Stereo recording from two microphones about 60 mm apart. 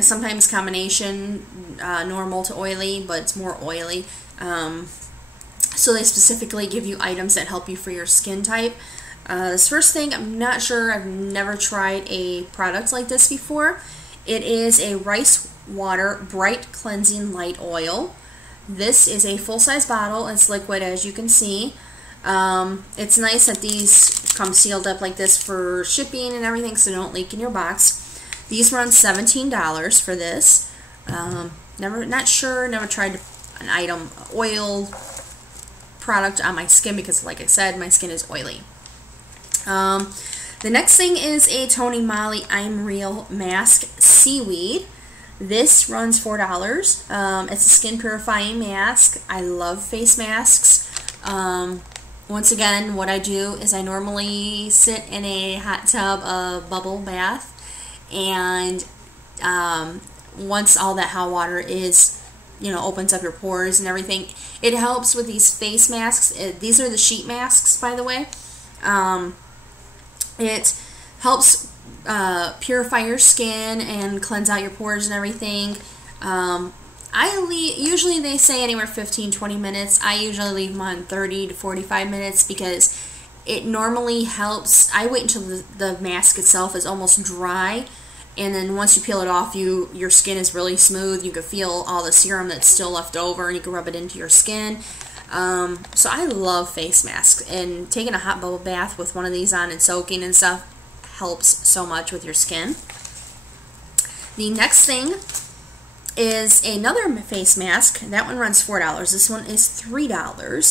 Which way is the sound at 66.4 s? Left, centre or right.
Centre.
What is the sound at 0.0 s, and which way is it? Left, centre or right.
A woman's voice, centre.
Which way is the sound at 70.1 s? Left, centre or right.
Centre.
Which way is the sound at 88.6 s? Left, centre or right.
Centre.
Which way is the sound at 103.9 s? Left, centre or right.
Centre.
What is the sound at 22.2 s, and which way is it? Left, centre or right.
Speech, centre.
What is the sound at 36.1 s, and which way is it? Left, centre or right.
Speech, centre.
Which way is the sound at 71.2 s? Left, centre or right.
Centre.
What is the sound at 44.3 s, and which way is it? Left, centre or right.
Speech, centre.